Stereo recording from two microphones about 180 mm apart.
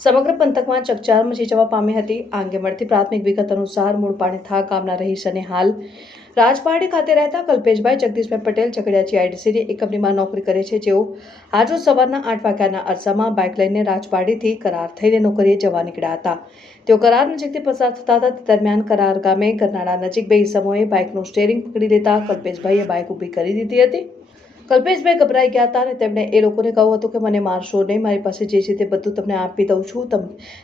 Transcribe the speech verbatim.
સમગ્ર પંથકમાં ચકચાર મચી જવા પામી હતી। આ અંગે મળતી પ્રાથમિક વિગત અનુસાર મૂળ પાણીથા ગામના રહીશ અને હાલ રાજપારડી ખાતે રહેતા કલ્પેશભાઈ જગદીશભાઈ પટેલ ઝઘડિયા જીઆઈડીસીની એક કંપનીમાં નોકરી કરે છે, જેઓ આજરોજ સવારના આઠ વાગ્યાના અરસામાં બાઇક લઈને રાજપારડીથી કરાર થઈને નોકરીએ જવા નીકળ્યા હતા। તેઓ કરાર નજીકથી પસાર થતા હતા તે દરમિયાન કરાર ગામે ગરનાળા નજીક બે ઇસમોએ બાઇકનું સ્ટેરિંગ પકડી લેતા કલ્પેશભાઈએ બાઇક ઊભી કરી દીધી હતી। કલ્પેશભાઈ ગભરાઈ ગયા હતા અને તેમણે એ લોકોને કહ્યું હતું કે મને મારશો નહીં, મારી પાસે જે છે તે બધું તમને આપી દઉં છું,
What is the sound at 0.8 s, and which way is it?
A woman's voice, 25° right (ahead or behind).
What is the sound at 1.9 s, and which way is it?
Speech, centre (ahead or behind).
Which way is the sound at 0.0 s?
Centre (ahead or behind).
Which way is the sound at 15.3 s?
Centre (ahead or behind).